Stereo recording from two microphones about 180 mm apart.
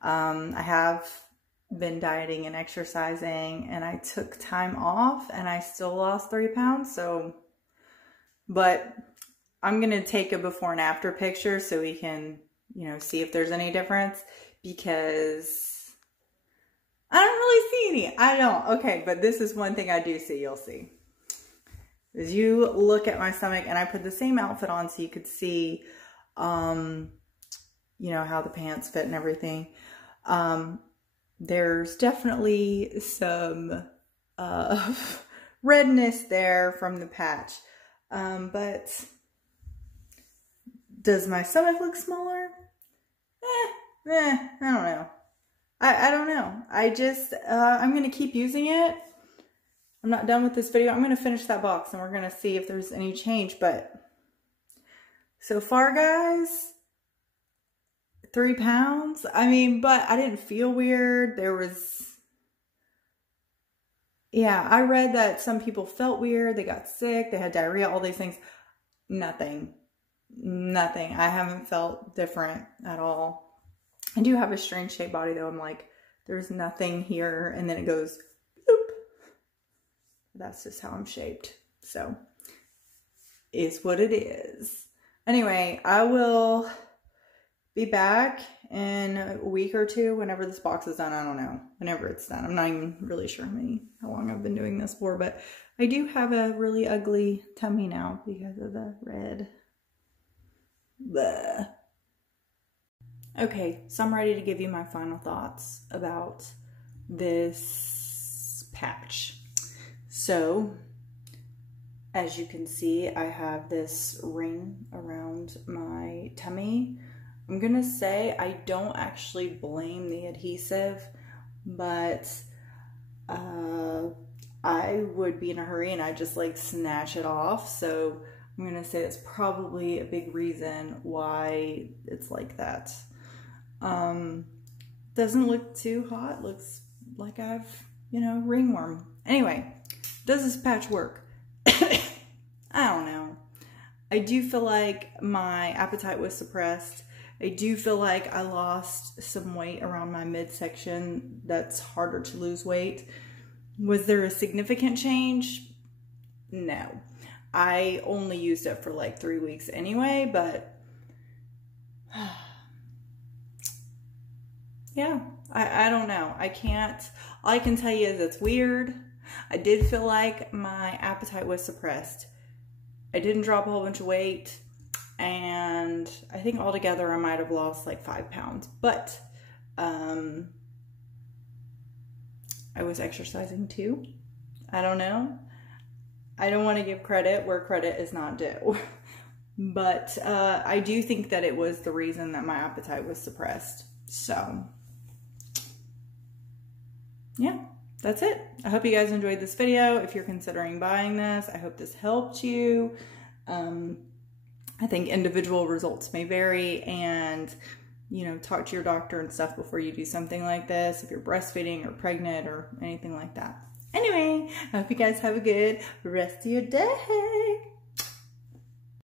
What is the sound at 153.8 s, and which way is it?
A woman's voice, 40° left (ahead or behind).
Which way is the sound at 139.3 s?
50° left (ahead or behind).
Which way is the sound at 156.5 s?
45° left (ahead or behind).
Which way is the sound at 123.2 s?
20° left (ahead or behind).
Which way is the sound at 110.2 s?
25° left (ahead or behind).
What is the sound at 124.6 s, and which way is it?
A woman's voice, 20° left (ahead or behind).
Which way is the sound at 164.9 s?
50° left (ahead or behind).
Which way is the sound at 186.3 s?
40° left (ahead or behind).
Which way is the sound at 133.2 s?
40° left (ahead or behind).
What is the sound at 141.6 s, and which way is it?
Cough, 40° left (ahead or behind).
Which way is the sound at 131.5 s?
35° left (ahead or behind).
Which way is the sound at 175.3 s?
35° left (ahead or behind).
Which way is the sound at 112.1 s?
20° left (ahead or behind).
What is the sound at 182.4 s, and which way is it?
Speech, 45° left (ahead or behind).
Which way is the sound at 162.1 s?
30° left (ahead or behind).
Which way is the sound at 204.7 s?
45° left (ahead or behind).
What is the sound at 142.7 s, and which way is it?
A woman's voice, 45° left (ahead or behind).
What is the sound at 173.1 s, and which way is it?
Speech, 50° left (ahead or behind).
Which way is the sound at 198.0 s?
45° left (ahead or behind).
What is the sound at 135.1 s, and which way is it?
A woman's voice, 45° left (ahead or behind).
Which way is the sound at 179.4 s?
40° left (ahead or behind).